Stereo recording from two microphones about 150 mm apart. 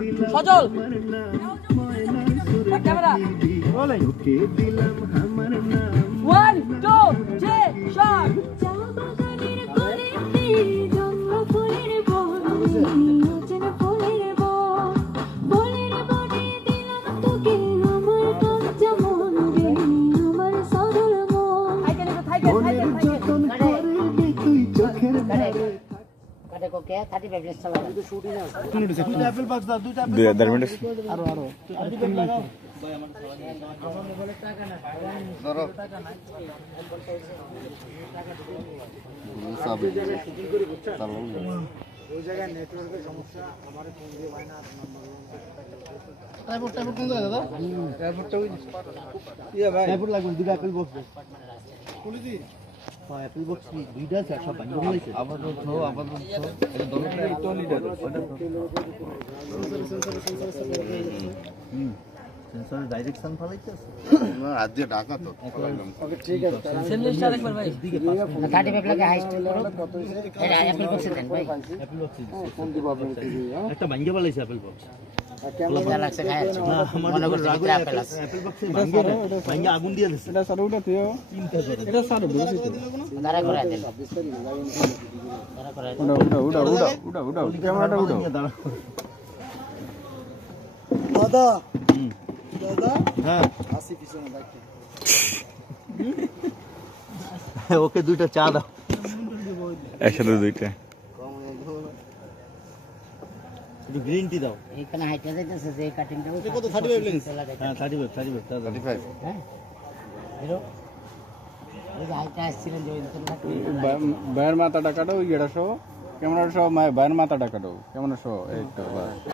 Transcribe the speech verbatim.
সজল camera rolling one two three shot Apple box দুইটা আছে সব ভাঙা হয়েছে আপাতত আপাতত এটা দরকার একটু লিটার হুম সেন্সর ডাইরেকশন ফলাইতে আছে না হাত দিয়ে ঢাকা তো ওকে ঠিক আছে সেন্সর আরেকবার ভাই থার্টি ফাইভ লাগে হাইস্ট কত হইছে এটা অ্যাপল বক্স দেন ভাই অ্যাপল বক্স কোন দিব আপনি একটা ভাঙা বলাইছে অ্যাপল বক্স ক্যামেরা লাগছে গায় আছে না মনে করে রাগ অ্যাপল আছে অ্যাপল বক্সে ভাঙা ভাঙা আগুন দিয়ে দিছে এটা সারুটা তুইও তিনটা করে এটা সারু বলছিস দাঁড়া করে দেন দাঁড়া করে উড়া উড়া উড়া উড়া উড়া উড়া ক্যামেরাটা উড়া দাঁড়া দাদা হুম দাদা হ্যাঁ আসি পিছনে দেখতে ওকে দুইটা চা দাও একসাথে দুইটা গ্রিন টি দাও এখানে হাইটা যাইতেছে যে কাটিংটা কত থার্টি ফাইভ লেন্স হ্যাঁ thirty five thirty five thirty five হ্যাঁ হিরো এই হাইটা আসছিলেন যে বাইরের মাথাটা কাটো এড়া সহ ক্যামেরা সহ বাইরের মাথাটা কাটো ক্যামেরা সহ এইটা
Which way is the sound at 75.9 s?
20° left (ahead or behind).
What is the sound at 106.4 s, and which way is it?
Speech, 30° left (ahead or behind).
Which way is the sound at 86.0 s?
25° left (ahead or behind).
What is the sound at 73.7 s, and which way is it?
Speech, 75° left (ahead or behind).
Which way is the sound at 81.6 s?
50° left (ahead or behind).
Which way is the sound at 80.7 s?
80° left.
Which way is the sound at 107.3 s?
60° left (ahead or behind).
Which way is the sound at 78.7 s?
50° left (ahead or behind).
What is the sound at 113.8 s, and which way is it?
Speech, 50° right (ahead or behind).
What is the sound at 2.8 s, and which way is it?
Speech, 30° right (ahead or behind).